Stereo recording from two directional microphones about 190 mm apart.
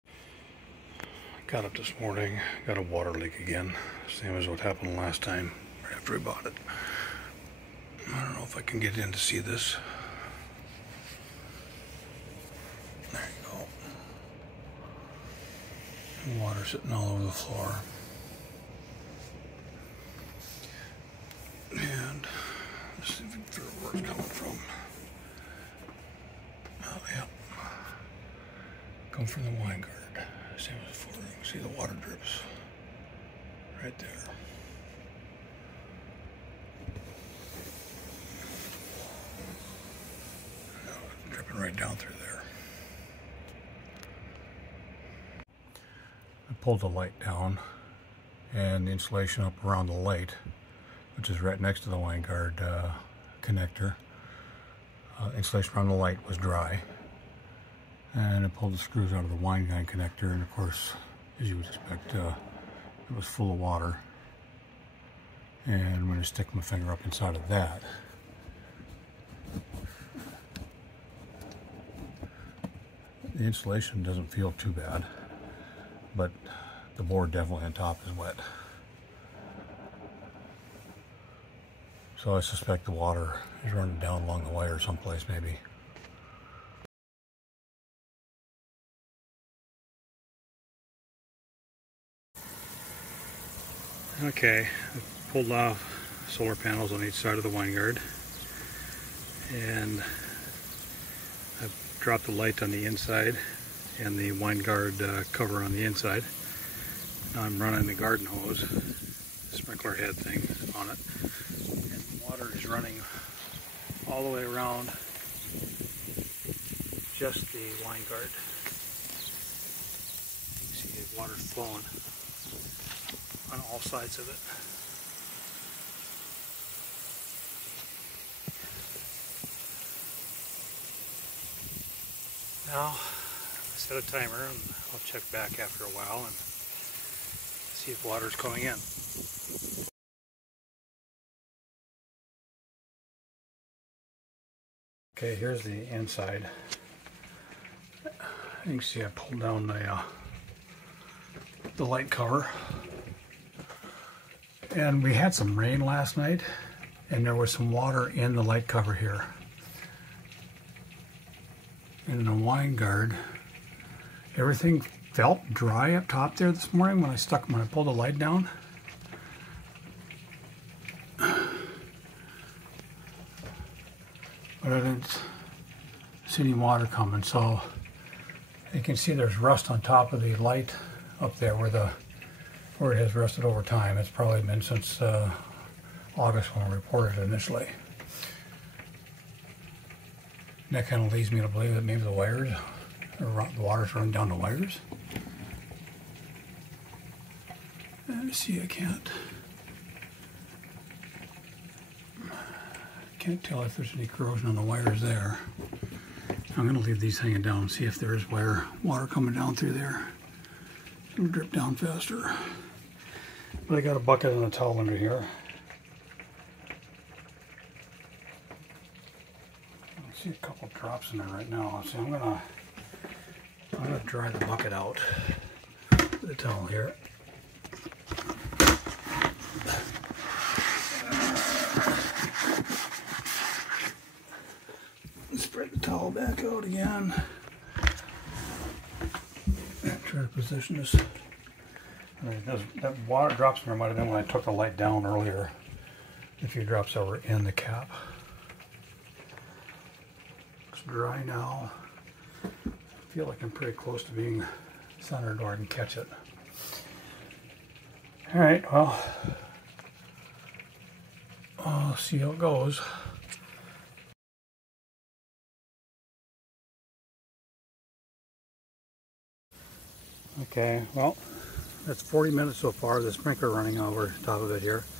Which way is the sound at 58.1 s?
15° left (ahead or behind).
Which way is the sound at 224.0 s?
10° left (ahead or behind).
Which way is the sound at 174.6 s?
10° left (ahead or behind).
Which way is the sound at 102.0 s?
5° left (ahead or behind).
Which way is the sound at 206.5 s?
Centre (ahead or behind).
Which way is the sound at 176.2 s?
10° left (ahead or behind).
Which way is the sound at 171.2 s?
50° right (ahead or behind).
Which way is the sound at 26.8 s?
10° left (ahead or behind).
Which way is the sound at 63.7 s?
15° left (ahead or behind).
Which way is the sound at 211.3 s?
Centre (ahead or behind).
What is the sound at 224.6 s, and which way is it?
Speech, 35° left (ahead or behind).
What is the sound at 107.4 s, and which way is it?
Speech, 5° left (ahead or behind).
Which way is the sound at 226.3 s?
20° left (ahead or behind).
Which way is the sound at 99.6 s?
Centre (ahead or behind).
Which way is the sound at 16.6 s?
Centre (ahead or behind).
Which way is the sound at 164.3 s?
20° left (ahead or behind).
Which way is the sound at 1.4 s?
5° left (ahead or behind).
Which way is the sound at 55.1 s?
10° left (ahead or behind).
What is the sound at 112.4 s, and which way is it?
Speech, centre (ahead or behind).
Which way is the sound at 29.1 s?
5° left (ahead or behind).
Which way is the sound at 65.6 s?
15° left (ahead or behind).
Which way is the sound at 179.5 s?
50° right (ahead or behind).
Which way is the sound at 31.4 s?
5° left (ahead or behind).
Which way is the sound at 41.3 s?
10° left (ahead or behind).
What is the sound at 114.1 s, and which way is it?
Speech, centre (ahead or behind).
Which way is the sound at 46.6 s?
15° left (ahead or behind).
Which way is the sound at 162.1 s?
20° left (ahead or behind).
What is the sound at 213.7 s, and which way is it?
Speech, 15° left (ahead or behind).